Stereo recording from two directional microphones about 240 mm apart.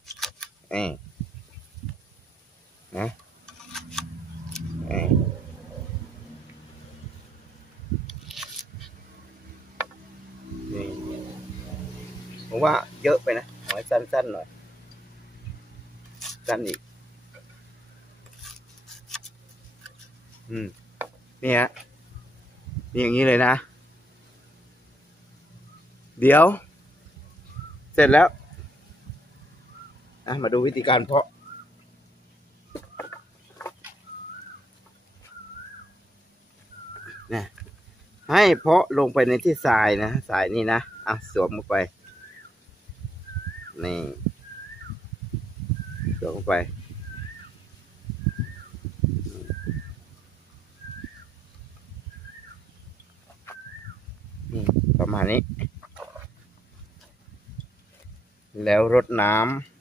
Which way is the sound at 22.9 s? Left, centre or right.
Centre.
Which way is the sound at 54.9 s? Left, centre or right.
Centre.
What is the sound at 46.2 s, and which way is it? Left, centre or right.
Speech, centre.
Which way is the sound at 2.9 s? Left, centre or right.
Centre.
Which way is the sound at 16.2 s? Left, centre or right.
Centre.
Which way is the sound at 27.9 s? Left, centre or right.
Centre.